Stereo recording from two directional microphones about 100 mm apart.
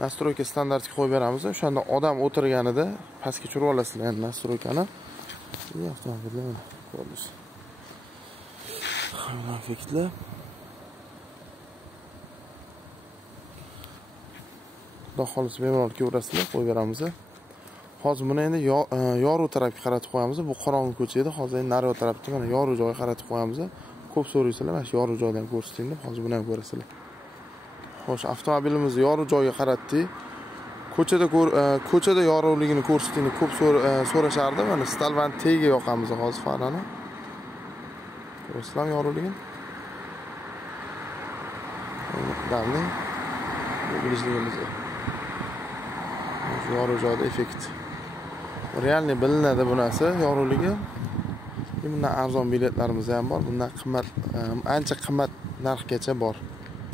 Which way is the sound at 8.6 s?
65° right (ahead or behind).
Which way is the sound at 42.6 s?
25° right (ahead or behind).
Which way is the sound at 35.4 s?
10° left (ahead or behind).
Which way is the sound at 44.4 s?
30° right (ahead or behind).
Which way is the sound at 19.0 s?
Centre (ahead or behind).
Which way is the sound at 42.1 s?
25° right (ahead or behind).